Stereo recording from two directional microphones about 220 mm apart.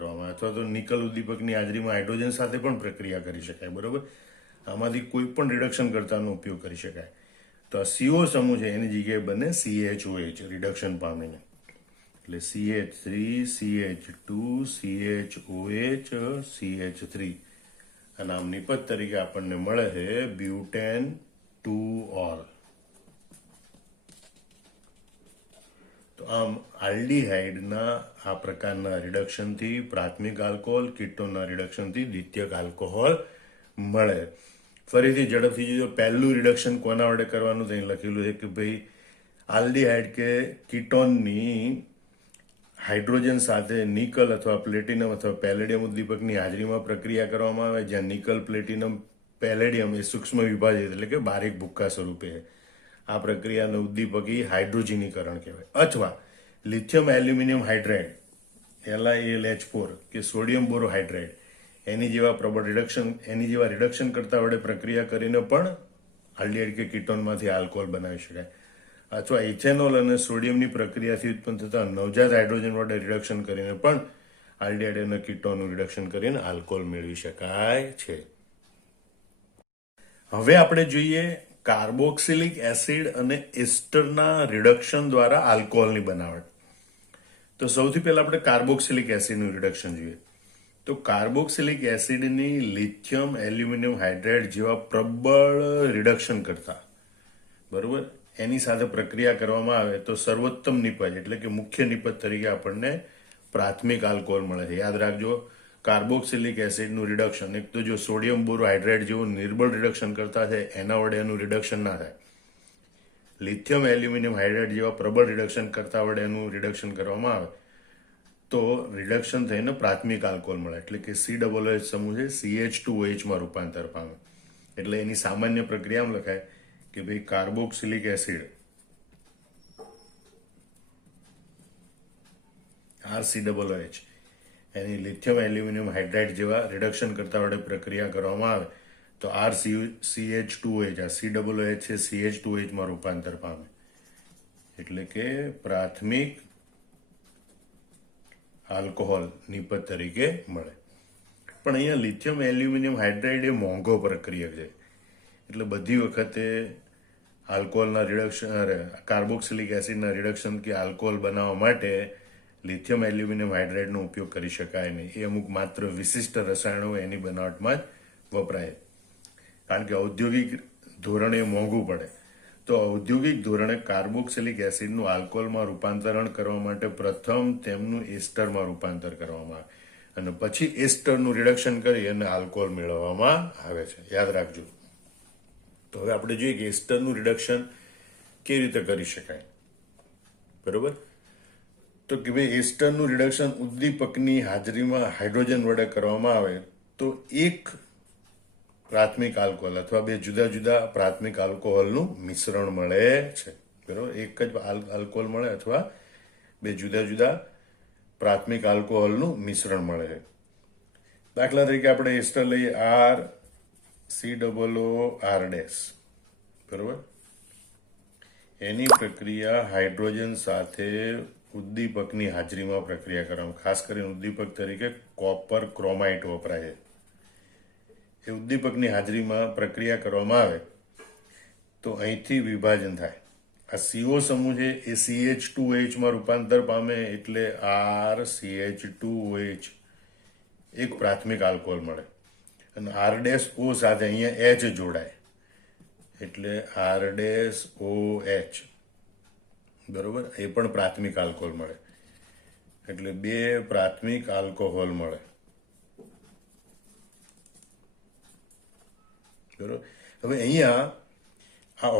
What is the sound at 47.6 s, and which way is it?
Speech, 50° left (ahead or behind).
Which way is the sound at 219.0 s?
45° left (ahead or behind).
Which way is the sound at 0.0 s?
45° left (ahead or behind).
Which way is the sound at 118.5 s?
50° left (ahead or behind).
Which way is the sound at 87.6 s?
50° left (ahead or behind).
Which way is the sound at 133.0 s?
50° left (ahead or behind).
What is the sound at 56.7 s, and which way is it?
Speech, 50° left (ahead or behind).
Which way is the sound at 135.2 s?
50° left (ahead or behind).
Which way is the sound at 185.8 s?
45° left (ahead or behind).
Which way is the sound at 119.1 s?
50° left (ahead or behind).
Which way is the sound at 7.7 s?
50° left (ahead or behind).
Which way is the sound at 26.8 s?
45° left (ahead or behind).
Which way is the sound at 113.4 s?
50° left (ahead or behind).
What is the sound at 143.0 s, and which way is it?
Speech, 50° left (ahead or behind).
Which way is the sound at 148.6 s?
50° left (ahead or behind).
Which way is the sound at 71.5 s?
50° left (ahead or behind).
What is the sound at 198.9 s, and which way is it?
Speech, 45° left (ahead or behind).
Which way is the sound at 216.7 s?
45° left (ahead or behind).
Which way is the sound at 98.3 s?
50° left (ahead or behind).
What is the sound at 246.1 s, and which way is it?
Speech, 45° left (ahead or behind).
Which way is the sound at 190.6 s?
40° left (ahead or behind).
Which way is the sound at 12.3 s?
45° left (ahead or behind).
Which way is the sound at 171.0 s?
45° left (ahead or behind).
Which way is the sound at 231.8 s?
45° left (ahead or behind).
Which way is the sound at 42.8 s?
50° left (ahead or behind).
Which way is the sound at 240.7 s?
45° left (ahead or behind).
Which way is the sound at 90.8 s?
50° left (ahead or behind).